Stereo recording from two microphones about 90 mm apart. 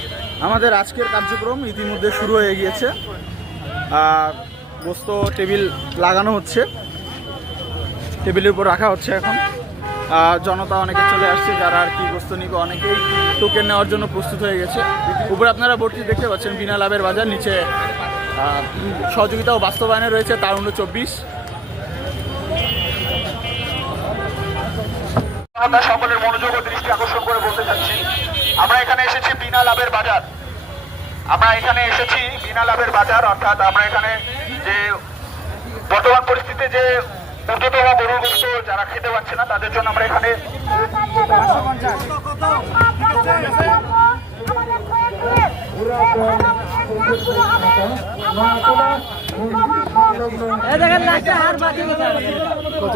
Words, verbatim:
আমাদের আজকের কার্যক্রম ইতিমধ্যে শুরু হয়ে গিয়েছে আর গোস্ত টেবিল লাগানো হচ্ছে, টেবিলের উপর রাখা হচ্ছে। এখন জনতা অনেকে চলে আসছে যারা আর কি গোস্ত নিবে, অনেকেই টোকেন নেওয়ার জন্য প্রস্তুত হয়ে গেছে। উপরে আপনারা ভর্তি দেখতে পাচ্ছেন বিনা লাভের বাজার, নিচে সহযোগিতা ও বাস্তবায়নে রয়েছে তারুণ্য চব্বিশ। সকলের মনোযোগ ও দৃষ্টি আকর্ষণ করে বলতে চাচ্ছি, আমরা এখানে এসেছি বিনা লাভের বাজার। আমরা এখানে এসেছি বিনা লাভের বাজার, অর্থাৎ আমরা এখানে যে বর্তমান পরিস্থিতিতে যে ঊর্ধ্বতম গরুর গোস্ত যারা খেতে পাচ্ছে না তাদের জন্য আমরা এখানে দেখেন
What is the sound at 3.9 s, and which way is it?
Speech, 30° right (ahead or behind).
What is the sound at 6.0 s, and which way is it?
Speech, 35° right (ahead or behind).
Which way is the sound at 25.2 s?
25° right (ahead or behind).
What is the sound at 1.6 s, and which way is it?
Speech, 35° right (ahead or behind).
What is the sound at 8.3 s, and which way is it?
Speech, 20° right (ahead or behind).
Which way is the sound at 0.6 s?
55° right (ahead or behind).